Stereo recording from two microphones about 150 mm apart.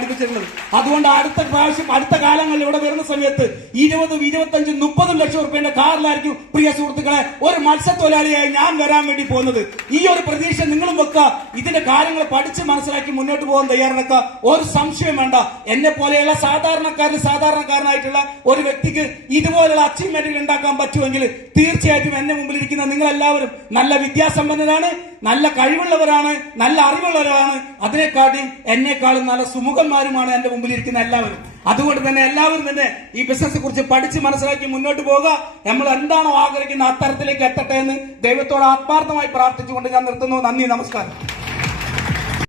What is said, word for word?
അതുകൊണ്ട് അടുത്ത പ്രാവശ്യം അടുത്ത കാലങ്ങളിൽ ഇവിടെ വരുന്ന സമയത്ത് ഇരുപതും ഇരുപത്തഞ്ചും മുപ്പതും ലക്ഷം റുപ്യന്റെ കാറിലായിരിക്കും പ്രിയ സുഹൃത്തുക്കളെ ഒരു മത്സ്യത്തൊഴിലാളിയായി ഞാൻ വരാൻ വേണ്ടി പോകുന്നത്. ഈ ഒരു പ്രതീക്ഷ നിങ്ങളും വെക്കുക. ഇതിന്റെ കാര്യങ്ങൾ പഠിച്ച് മനസ്സിലാക്കി മുന്നോട്ട് പോകാൻ തയ്യാറെടുക്കുക. ഒരു സംശയം വേണ്ട. എന്നെ പോലെയുള്ള സാധാരണക്കാരന് സാധാരണക്കാരനായിട്ടുള്ള ഒരു വ്യക്തിക്ക് ഇതുപോലുള്ള അച്ചീവ്മെന്റുകൾ ഉണ്ടാക്കാൻ പറ്റുമെങ്കിൽ തീർച്ചയായിട്ടും എന്നെ മുമ്പിലിരിക്കുന്ന നിങ്ങളെല്ലാവരും നല്ല വിദ്യാസമ്പന്നരാണ്, നല്ല കഴിവുള്ളവരാണ്, നല്ല അറിവുള്ളവരാണ്. അതിനെക്കാട്ടി എന്നെക്കാളും നല്ല സുമുഖന്മാരുമാണ് എന്റെ മുമ്പിലിരിക്കുന്ന എല്ലാവരും. അതുകൊണ്ട് തന്നെ എല്ലാവരും തന്നെ ഈ ബിസിനസിനെ കുറിച്ച് പഠിച്ച് മനസ്സിലാക്കി മുന്നോട്ട് പോകുക. നമ്മൾ എന്താണോ ആഗ്രഹിക്കുന്ന അത്തരത്തിലേക്ക് എത്തട്ടെ എന്ന് ദൈവത്തോട് ആത്മാർത്ഥമായി പ്രാർത്ഥിച്ചുകൊണ്ട് ഞാൻ നിർത്തുന്നു. നന്ദി, നമസ്കാരം.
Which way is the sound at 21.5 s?
55° right (ahead or behind).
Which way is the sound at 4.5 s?
55° right (ahead or behind).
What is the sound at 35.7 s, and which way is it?
Speech, 35° right (ahead or behind).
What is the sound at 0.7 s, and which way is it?
Speech, 60° right (ahead or behind).